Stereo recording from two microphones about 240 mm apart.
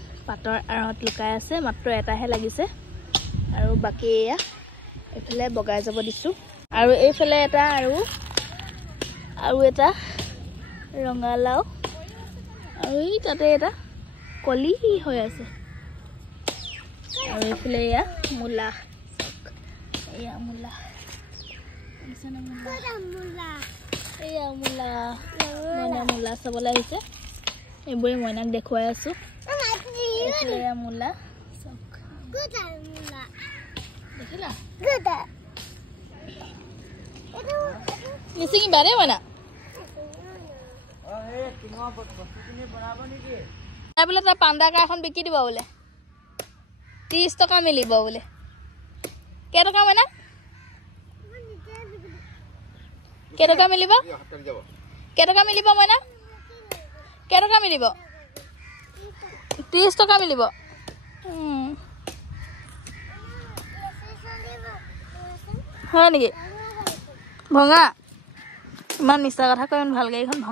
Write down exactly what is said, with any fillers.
পাতৰ আঁৰত লুকাই আছে মাত্ৰ এটাহে লাগিছে আৰু বাকি এয়া এফালে বগাই যাব দিছো আৰু এইফালে এটা আৰু আৰু এটা ৰঙালাও আৰু এই তাতে এটা কলি হৈ আছে আৰু এইফালে এয়া মূলা এয়া মূলা এছানা মূলা মূলা এয়া মূলা মনা মূলা চাবলৈ আহিছে এইবোৰে মইনাক দেখুৱাই আছো এইফালে এয়া মূলা চক গুডা মূলা দেখিলা গুডা এটো মিছিং বাৰে মনা অ এই কিনো বস্তুখিনি বনাব নেকি আই বলে তা পান্ডা কা এখন বিকি দিব বলে ত্ৰিশ টকা মিলিব বলে কে টকা মানে কে টকা মিলিব কে টকা মিলিব মানে কে টকা মিলিব ত্ৰিশ টকা মিলিব হুম হয় নেকি ভঙা ইমান নিচা কথা কয় ভাল গাড়ীখন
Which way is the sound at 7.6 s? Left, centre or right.
Centre.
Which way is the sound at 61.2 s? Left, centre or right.
Left.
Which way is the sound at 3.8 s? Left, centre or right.
Centre.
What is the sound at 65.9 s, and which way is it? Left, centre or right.
A woman's voice, left.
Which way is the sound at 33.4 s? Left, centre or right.
Left.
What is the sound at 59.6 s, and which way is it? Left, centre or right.
Speech, centre.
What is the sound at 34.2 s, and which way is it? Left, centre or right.
A child's voice, centre.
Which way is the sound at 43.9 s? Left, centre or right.
Left.